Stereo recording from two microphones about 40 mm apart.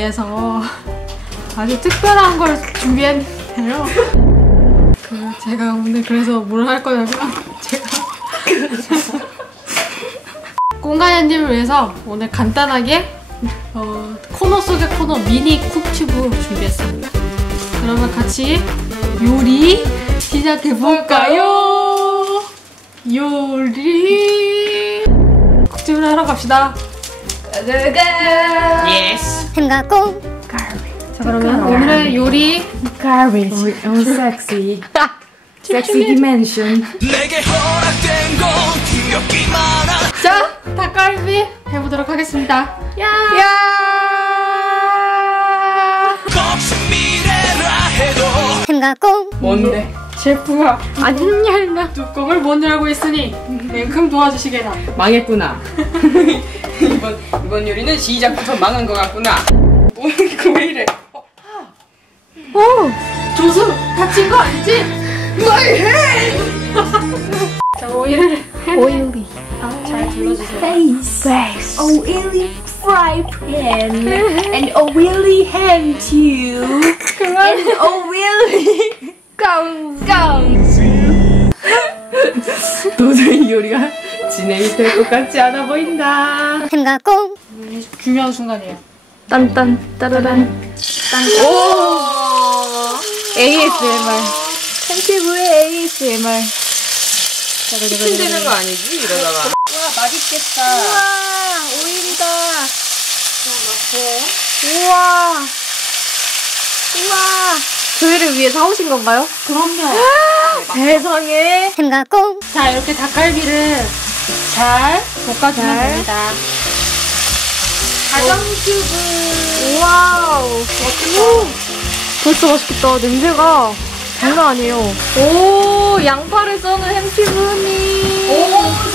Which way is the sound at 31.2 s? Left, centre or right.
Left.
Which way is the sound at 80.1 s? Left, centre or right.
Centre.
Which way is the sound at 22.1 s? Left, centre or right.
Centre.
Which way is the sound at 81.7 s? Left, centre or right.
Right.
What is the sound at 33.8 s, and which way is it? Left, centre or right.
Speech, right.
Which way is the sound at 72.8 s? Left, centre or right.
Right.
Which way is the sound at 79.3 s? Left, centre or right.
Right.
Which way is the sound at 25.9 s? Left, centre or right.
Centre.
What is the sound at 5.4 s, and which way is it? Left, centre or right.
Speech, centre.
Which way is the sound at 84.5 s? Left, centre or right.
Centre.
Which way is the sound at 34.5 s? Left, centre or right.
Centre.